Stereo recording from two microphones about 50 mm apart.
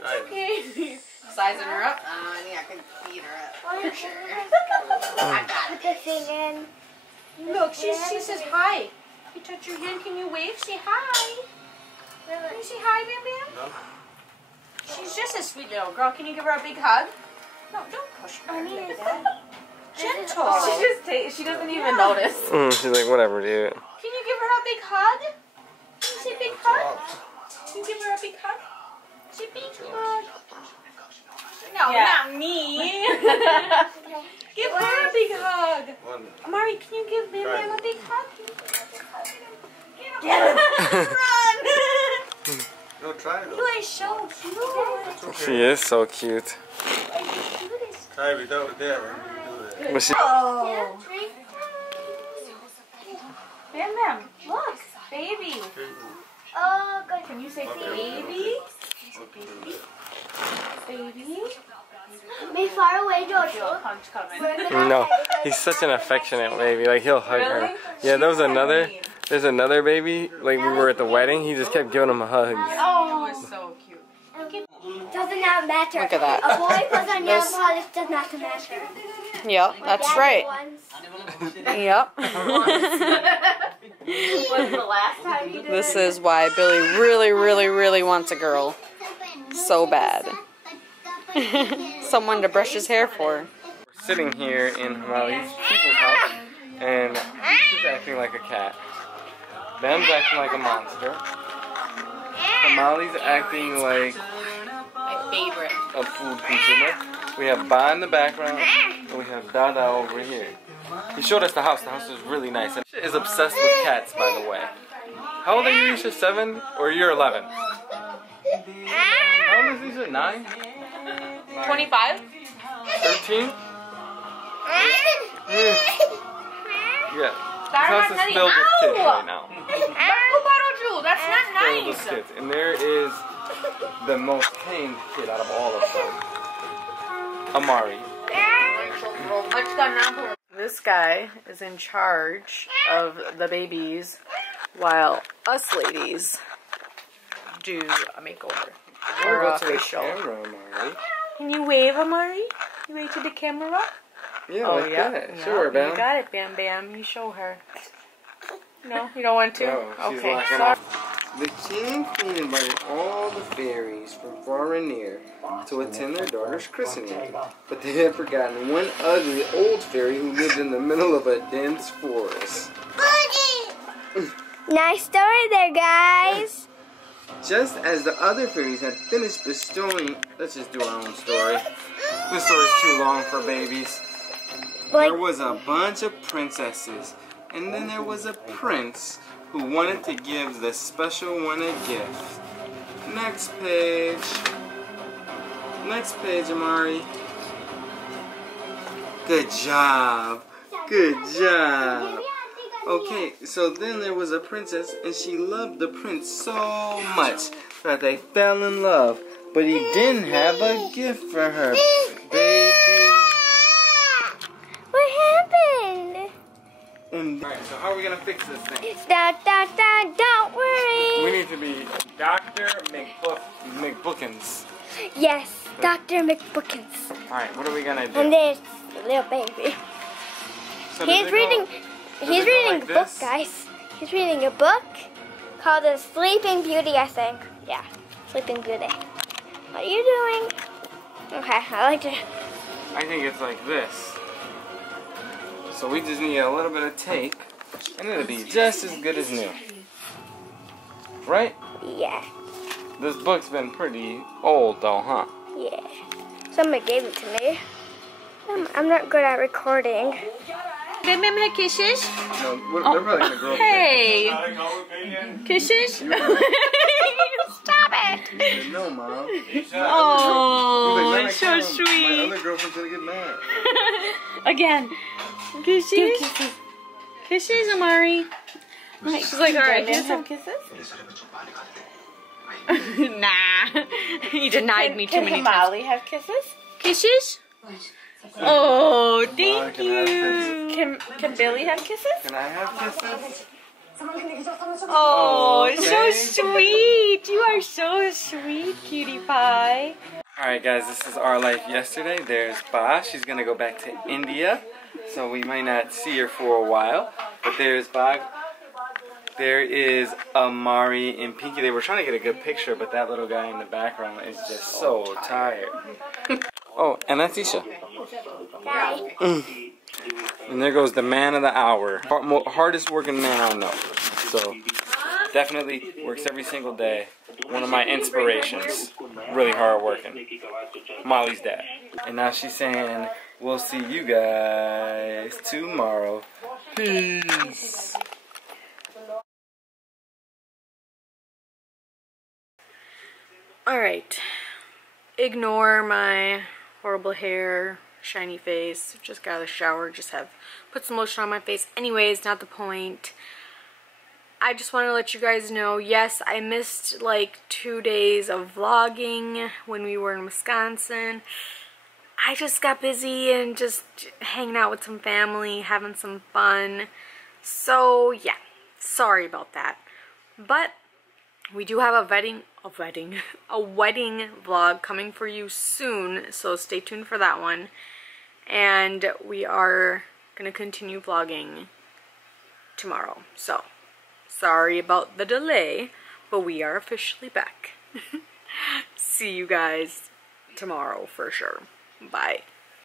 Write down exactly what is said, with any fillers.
It's okay. Sizing her up? Uh, yeah, I can feed her up. For sure. I got it. Put the thing in. Look, she, she says hi. You touch your hand. Can you wave? Say hi. Can you say hi, Bam Bam? No. She's just a sweet little girl. Can you give her a big hug? No, don't push her. I need that. Gentle. She just takes. She doesn't even yeah. notice. Mm, she's like, whatever, dude. Can you give her a big hug? Can you say big hug? Can you give her a big hug? Say big hug. No, yeah. not me. Give her a big hug. Amari, can you give Bam Bam a big hug? Can you give her a big hug? Get him. Run. No, try it. You are so cute. Okay. She is so cute. Try without there. But she oh. Bam Bam, look, baby. Oh, good. Can you say baby? Baby. Baby. Be far away, Joshua. No, he's such an affectionate baby. Like he'll hug really? her. Yeah, there was another. There's another baby. Like we were at the wedding. He just kept giving him a hug. Oh, it was so cute. Doesn't not matter. Look at that. A boy puts on nail polish does not matter. Yep, that's right. Yep. This is why Billy really, really, really wants a girl. So bad. Someone to brush his hair for. We're sitting here in Hamali's people's house, and she's acting like a cat. Bam's acting like a monster. Hamali's acting like my favorite. A food consumer. We have Ba in the background, and we have Dada over here. He showed us the house. The house is really nice. And she is obsessed with cats, by the way. How old are you, Isha? Seven? Or you're eleven? How old is Isha? Nine? Twenty-five? Thirteen? Mm. Yeah. This house is filled with kids right now. That's not nice. Filled with kids. And there is the most tamed kid out of all of them. Amari. This guy is in charge of the babies while us ladies do a makeover or a facial. Camera, Amari. Can you wave, Amari? You wave to the camera? Yeah, oh, like yeah. that. No, sure, Bam. You got it, Bam Bam. You show her. No, you don't want to? No, she's okay. Sorry. The king and queen invited all the fairies from far and near to attend their daughter's christening, but they had forgotten one ugly old fairy who lived in the middle of a dense forest. Nice story there, guys. Just as the other fairies had finished bestowing... Let's just do our own story. This story's too long for babies. Like, there was a bunch of princesses, and then there was a prince who wanted to give the special one a gift. Next page. Next page, Amari. Good job. Good job. Okay, so then there was a princess, and she loved the prince so much that they fell in love. But he didn't have a gift for her. Baby. What happened? And, all right, so how are we going to fix this thing? Da, da, da, don't worry. We need to be Doctor McBook McBookins. Yes, so, Doctor McBookins. All right, what are we going to do? And there's the little baby. So he's reading, go, he's reading like a book, guys. He's reading a book called The Sleeping Beauty, I think. Yeah, Sleeping Beauty. What are you doing? Okay, I like to... I think it's like this. So we just need a little bit of tape, and it'll be just as good as new. Right? Yeah. This book's been pretty old though, huh? Yeah. Somebody gave it to me. I'm, I'm not good at recording. Give me my kisses. No, we're, oh. They're probably gonna grow up. Hey. Kisses? Stop it. No, Mom. Oh, it's so sweet. My other girlfriend's gonna get mad. Again. Kisses? Kisses. Kisses, Amari. Right, she's like, alright, here's some kisses. Nah. He denied can, me too can many Molly times. Can Molly have kisses? Kisses? Oh, thank Mom, you. Can, can Billy have kisses? Can I have kisses? Oh, okay. So sweet. You are so sweet, cutie pie. Alright guys, this is our life yesterday. There's Ba. She's going to go back to India. So we might not see her for a while. But there's Ba. There is Amari and Pinky. They were trying to get a good picture, but that little guy in the background is just so tired. Oh, and that's Isha. Hi. Mm. And there goes the man of the hour. Hardest working man I know. So, definitely works every single day. One of my inspirations. Really hard working. Molly's dad. And now she's saying, we'll see you guys tomorrow. Peace. Alright. Ignore my horrible hair, shiny face. Just got out of the shower, just have put some lotion on my face. Anyways, not the point. I just want to let you guys know, yes, I missed like two days of vlogging when we were in Wisconsin. I just got busy and just hanging out with some family, having some fun. So yeah, sorry about that. But we do have a wedding, a wedding, a wedding vlog coming for you soon, so stay tuned for that one. And we are gonna continue vlogging tomorrow. So, sorry about the delay, but we are officially back. See you guys tomorrow for sure. Bye.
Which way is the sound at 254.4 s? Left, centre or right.
Right.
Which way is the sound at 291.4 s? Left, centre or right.
Right.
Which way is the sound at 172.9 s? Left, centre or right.
Centre.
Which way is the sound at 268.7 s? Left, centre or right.
Left.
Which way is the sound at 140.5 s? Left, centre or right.
Left.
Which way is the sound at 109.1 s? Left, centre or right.
Right.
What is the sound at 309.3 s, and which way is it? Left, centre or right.
Speech, right.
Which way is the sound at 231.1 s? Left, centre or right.
Centre.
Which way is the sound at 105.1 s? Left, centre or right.
Centre.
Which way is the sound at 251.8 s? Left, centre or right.
Centre.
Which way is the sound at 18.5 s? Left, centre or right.
Right.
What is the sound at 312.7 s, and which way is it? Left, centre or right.
Speech, centre.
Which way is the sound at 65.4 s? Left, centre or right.
Centre.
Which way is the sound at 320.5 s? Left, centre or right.
Centre.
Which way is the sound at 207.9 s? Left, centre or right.
Left.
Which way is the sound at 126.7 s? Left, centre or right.
Centre.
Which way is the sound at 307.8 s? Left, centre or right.
Centre.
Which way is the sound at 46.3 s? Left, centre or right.
Centre.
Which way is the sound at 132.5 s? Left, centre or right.
Right.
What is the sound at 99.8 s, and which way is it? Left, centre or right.
Speech, right.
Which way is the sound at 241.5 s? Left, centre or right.
Centre.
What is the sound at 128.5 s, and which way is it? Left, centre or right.
Speech, left.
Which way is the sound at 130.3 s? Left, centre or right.
Left.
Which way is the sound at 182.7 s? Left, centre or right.
Centre.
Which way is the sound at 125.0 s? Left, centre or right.
Left.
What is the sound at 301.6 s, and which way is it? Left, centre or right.
Speech, centre.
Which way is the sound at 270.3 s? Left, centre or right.
Centre.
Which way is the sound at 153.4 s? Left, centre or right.
Left.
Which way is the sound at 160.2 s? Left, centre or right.
Left.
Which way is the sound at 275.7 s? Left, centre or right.
Left.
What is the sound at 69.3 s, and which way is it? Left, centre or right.
A man's voice, centre.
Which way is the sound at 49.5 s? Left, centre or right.
Right.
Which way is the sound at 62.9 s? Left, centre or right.
Right.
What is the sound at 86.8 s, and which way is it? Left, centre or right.
A man's voice, centre.